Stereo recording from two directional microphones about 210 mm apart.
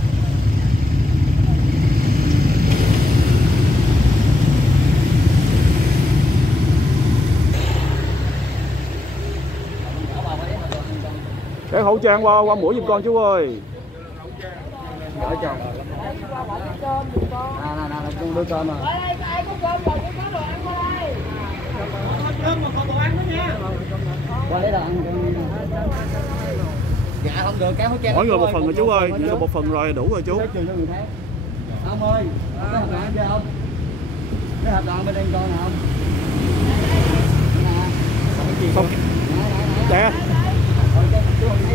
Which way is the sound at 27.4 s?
45° right (ahead or behind).